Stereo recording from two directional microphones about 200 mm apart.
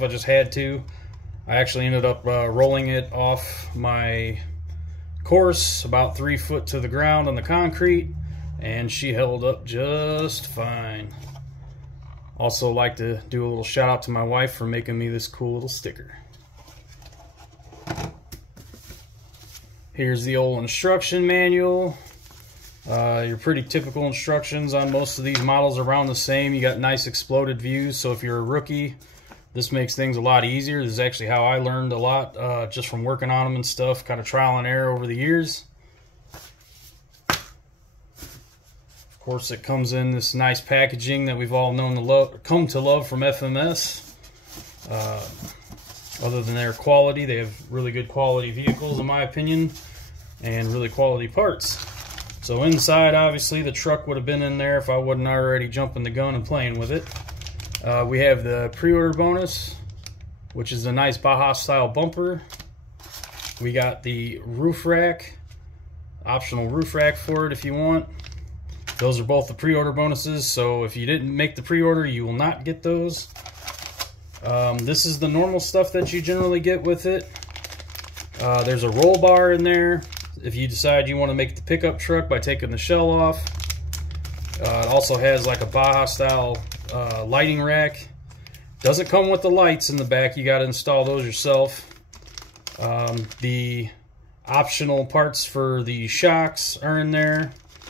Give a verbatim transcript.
I just had to. I actually ended up uh, rolling it off my course about three foot to the ground on the concrete, and she held up just fine. Also like to do a little shout out to my wife for making me this cool little sticker. Here's the old instruction manual. Uh, your pretty typical instructions on most of these models are around the same. You got nice exploded views, so if you're a rookie, this makes things a lot easier. This is actually how I learned a lot uh, just from working on them and stuff, kind of trial and error over the years. Of course, it comes in this nice packaging that we've all known to love, come to love from F M S. Uh, other than their quality, they have really good quality vehicles in my opinion, and really quality parts. So inside, obviously, the truck would have been in there if I wasn't already jumping the gun and playing with it. Uh, we have the pre-order bonus, which is a nice Baja style bumper. We got the roof rack, optional roof rack for it if you want. Those are both the pre-order bonuses, so if you didn't make the pre-order, you will not get those. Um, this is the normal stuff that you generally get with it. Uh, there's a roll bar in there if you decide you want to make the pickup truck by taking the shell off. Uh, it also has like a Baja style uh, lighting rack. Doesn't come with the lights in the back, you got to install those yourself. Um, the optional parts for the shocks are in there.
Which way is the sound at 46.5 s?
50° left (ahead or behind).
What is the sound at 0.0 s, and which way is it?
Speech, 50° left (ahead or behind).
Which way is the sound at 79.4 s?
50° left (ahead or behind).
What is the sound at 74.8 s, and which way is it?
Speech, 50° left (ahead or behind).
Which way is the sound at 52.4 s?
50° left (ahead or behind).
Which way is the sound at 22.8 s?
55° left (ahead or behind).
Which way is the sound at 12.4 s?
55° left (ahead or behind).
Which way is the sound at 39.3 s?
50° left (ahead or behind).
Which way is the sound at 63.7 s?
50° left (ahead or behind).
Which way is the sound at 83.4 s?
10° left (ahead or behind).